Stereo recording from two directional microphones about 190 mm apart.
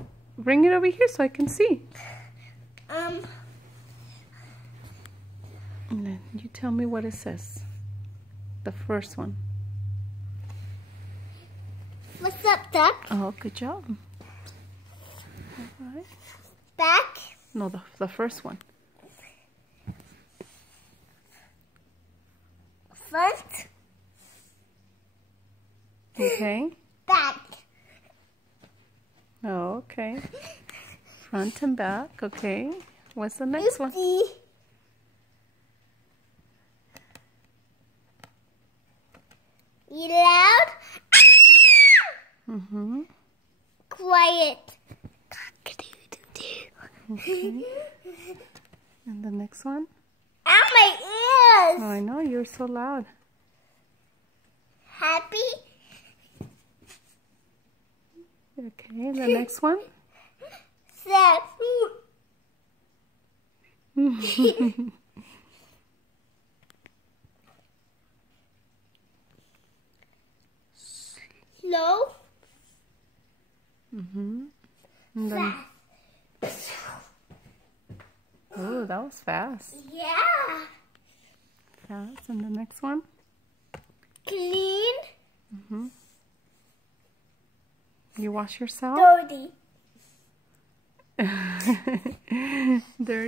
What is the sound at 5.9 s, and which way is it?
A woman's voice, 5° right (ahead or behind).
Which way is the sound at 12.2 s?
25° left (ahead or behind).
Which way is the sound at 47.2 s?
20° left (ahead or behind).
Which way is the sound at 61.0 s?
20° left (ahead or behind).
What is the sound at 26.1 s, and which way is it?
A woman's voice, 10° left (ahead or behind).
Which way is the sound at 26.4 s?
10° right (ahead or behind).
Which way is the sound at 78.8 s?
15° right (ahead or behind).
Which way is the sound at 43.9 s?
25° left (ahead or behind).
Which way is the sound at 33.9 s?
15° left (ahead or behind).